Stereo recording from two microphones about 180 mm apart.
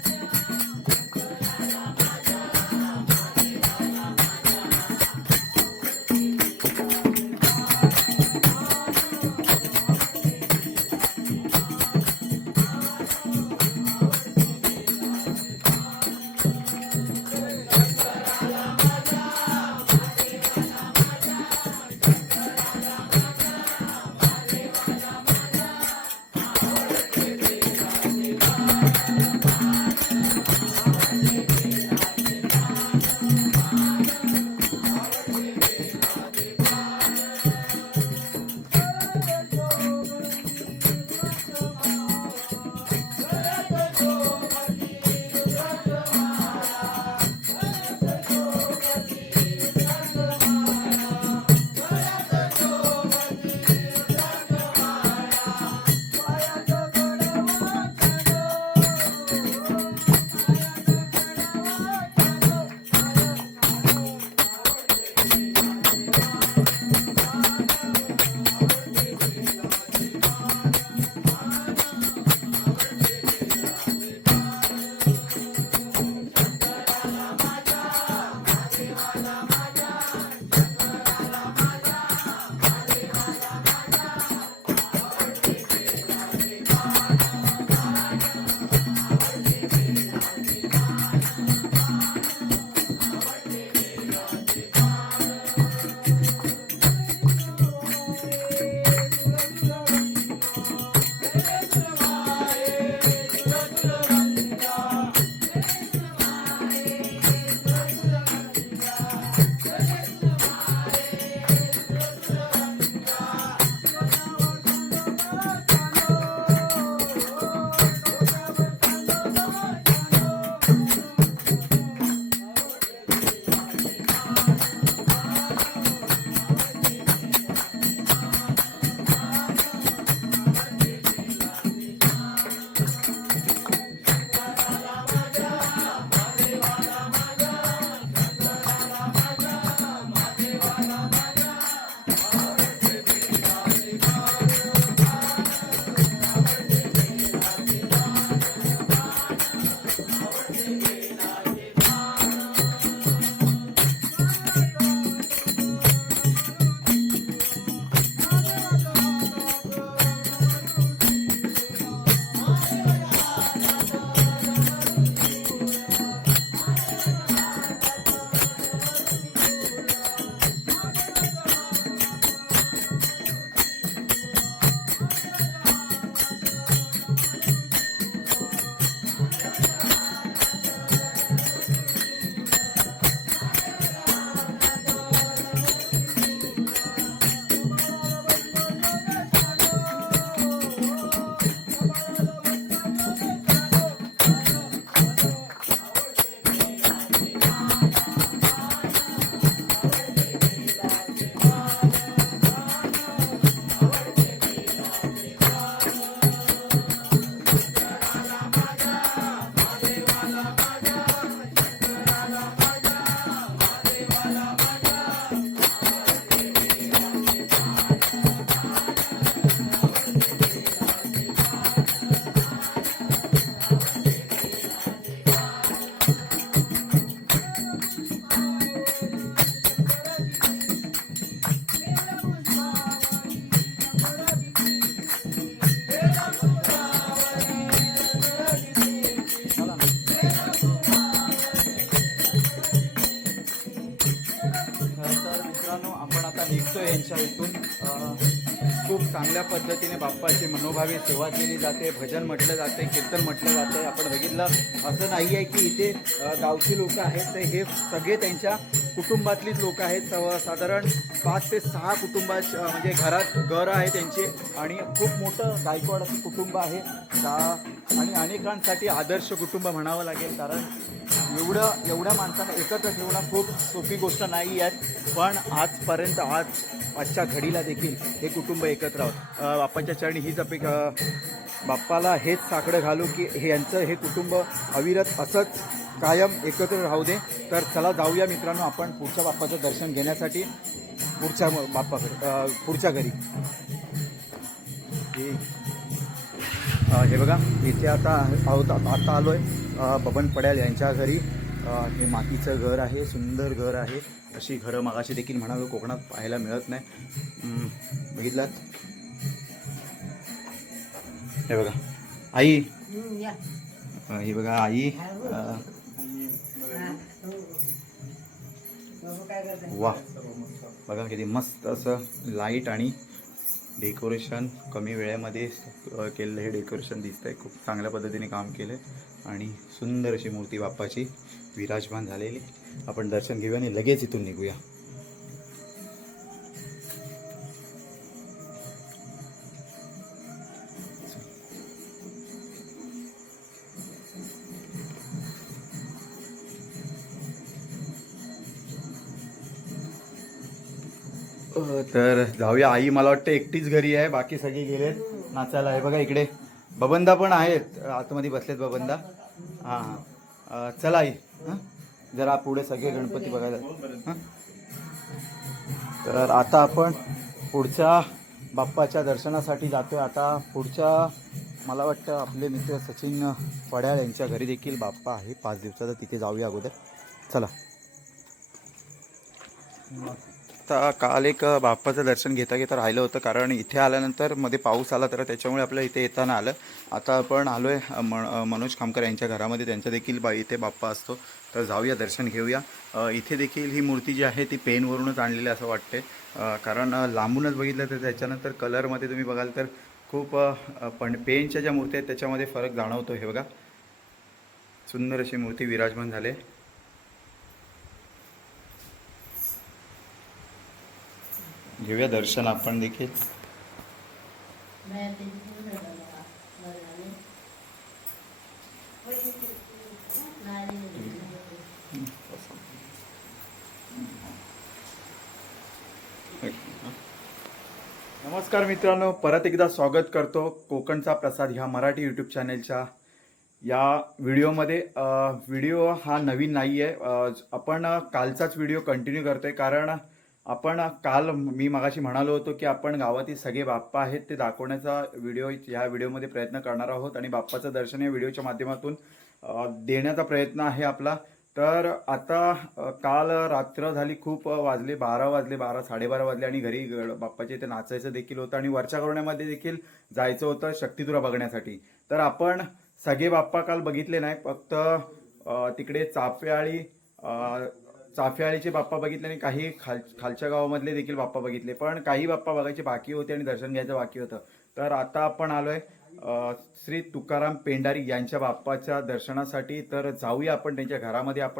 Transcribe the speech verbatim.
तर मित्रांनो आपण आता निघतो यांच्या इथून. खूप चांगल्या पद्धतीने बाप्पाची मनोभावी सेवा केली जाते, भजन म्हटलं जाते, कीर्तन म्हटलं जाते. आपण बघितलं असं नाही आहे की इथे गावची लोक आहेत, तर हे सगळे त्यांच्या कुटुंबातलीच लोक आहेत. साधारण पाच ते सहा कुटुंबा म्हणजे घरात घर आहे त्यांचे आणि खूप मोठं गायकवाड असं कुटुंब आहे आणि अनेकांसाठी आदर्श कुटुंब म्हणावं लागेल. कारण एवढं एवढ्या माणसांना एकत्र ठेवणं खूप सोपी गोष्ट नाही आहे, पण आजपर्यंत आज आजच्या घडीला देखील हे कुटुंब एकत्र आहोत. बाप्पाच्या चरणी हीच अपेक्षा, बाप्पाला हेच साकडं घालू की हे यांचं हे कुटुंब अविरत असंच कायम एकत्र राहू दे. तर चला जाऊया मित्रांनो आपण पुढच्या बाप्पाचं दर्शन घेण्यासाठी पुढच्या बाप्पाकडे पुढच्या घरी. हे बघा इथे आता आहोत आता आलो आहे बबन पड्याल यांच्या घरी. हे मातीचं घर आहे, सुंदर घर आहे. अशी घरं मागाशी देखील म्हणावं कोकणात पाहायला मिळत नाही. बघितलात हे बघा आई, हे बघा आई. वा बघा किती मस्त असं लाईट आणि डेकोरेशन कमी वेळेमध्ये केलेलं हे डेकोरेशन दिसतंय. खूप चांगल्या पद्धतीने काम केलं आहे आणि सुंदर अशी मूर्ती बाप्पाची विराजमान झालेली. आपण दर्शन घेऊया आणि लगेच इथून निघूया. तर जाऊया. आई मला वाटतं एकटीच घरी आहे, बाकी सगळे गेलेत नाचायला. आहे बघा इकडे बबंदा पण आहेत, आतमध्ये बसलेत बबंदा. हां चला आई, हां जरा पुढे सगळे गणपती बघायला. हां तर आता आपण पुढच्या बाप्पाच्या दर्शनासाठी जातोय. आता पुढच्या मला वाटतं आपले मित्र सचिन पड्याळ यांच्या घरी देखील बाप्पा आहे पाच दिवसाचा, तिथे जाऊया अगोदर. चला. आता काल एक बाप्पाचं दर्शन घेता घेता राहिलं होतं, कारण इथे आल्यानंतर मध्ये पाऊस आला तर त्याच्यामुळे आपल्याला इथे येताना आलं. आता आपण आलो आहे मनोज खामकर यांच्या घरामध्ये, त्यांच्या देखील बा इथे बाप्पा असतो. तर जाऊया दर्शन घेऊया. इथे देखील ही मूर्ती जी आहे ती पेनवरूनच आणलेली असं वाटते, कारण लांबूनच बघितलं तर त्याच्यानंतर कलरमध्ये तुम्ही बघाल तर खूप पण पेनच्या ज्या मूर्ती आहेत त्याच्यामध्ये फरक जाणवतो. हे बघा सुंदर अशी मूर्ती विराजमान झाले. घेऊया दर्शन आपण देखील. नमस्कार मित्रांनो, परत एकदा स्वागत करतो कोकणचा प्रसाद ह्या मराठी यूट्यूब चॅनलच्या या व्हिडिओमध्ये. व्हिडिओ हा नवीन नाही आहे, आपण कालचाच व्हिडिओ कंटिन्यू करतोय. कारण आपण काल मी मगाशी म्हणालो होतो की आपण गावातील सगळे बाप्पा आहेत ते दाखवण्याचा व्हिडिओ ह्या व्हिडिओमध्ये प्रयत्न करणार आहोत आणि बाप्पाचं दर्शन या व्हिडिओच्या माध्यमातून देण्याचा प्रयत्न आहे आपला. तर आता काल रात्र झाली, खूप वाजले, बारा वाजले बारा साडेबारा वाजले आणि घरी बाप्पाच्या इथे नाचायचं देखील होतं आणि वरच्या करोण्यामध्ये देखील जायचं होतं शक्तितुरा बघण्यासाठी. तर आपण सगळे बाप्पा काल बघितले नाही, फक्त तिकडे चाफ्याळी चाफ्याळीचे बाप्पा बघितले आणि काही खाल खालच्या गावामधले देखील बाप्पा बघितले, पण काही बाप्पा बघायचे बाकी होते आणि दर्शन घ्यायचं बाकी होतं. तर आता आपण आलोय श्री तुकाराम पेंडारी यांच्या बाप्पाच्या दर्शनासाठी. तर जाऊया आपण त्यांच्या घरामध्ये. आपण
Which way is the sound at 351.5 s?
5° left (ahead or behind).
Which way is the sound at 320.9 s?
10° right (ahead or behind).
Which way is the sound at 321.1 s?
10° right (ahead or behind).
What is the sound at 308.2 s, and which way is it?
Speech, 20° right (ahead or behind).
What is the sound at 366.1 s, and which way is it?
A man's voice, 15° right (ahead or behind).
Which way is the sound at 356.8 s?
Centre (ahead or behind).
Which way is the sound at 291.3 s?
15° right (ahead or behind).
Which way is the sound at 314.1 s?
Centre (ahead or behind).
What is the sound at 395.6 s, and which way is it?
Speech, 15° left (ahead or behind).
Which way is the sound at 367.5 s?
10° right (ahead or behind).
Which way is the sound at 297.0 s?
10° right (ahead or behind).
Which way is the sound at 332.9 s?
15° left (ahead or behind).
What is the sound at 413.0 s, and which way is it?
Speech, 40° left (ahead or behind).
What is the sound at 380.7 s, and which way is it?
Speech, 15° left (ahead or behind).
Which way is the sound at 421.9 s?
Centre (ahead or behind).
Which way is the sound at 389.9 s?
20° left (ahead or behind).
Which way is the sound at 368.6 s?
20° right (ahead or behind).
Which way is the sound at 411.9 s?
30° left (ahead or behind).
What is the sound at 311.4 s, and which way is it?
Speech, centre (ahead or behind).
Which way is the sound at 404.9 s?
10° left (ahead or behind).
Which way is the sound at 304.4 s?
Centre (ahead or behind).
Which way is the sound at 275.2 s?
Centre (ahead or behind).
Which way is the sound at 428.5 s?
5° left (ahead or behind).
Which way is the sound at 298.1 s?
20° right (ahead or behind).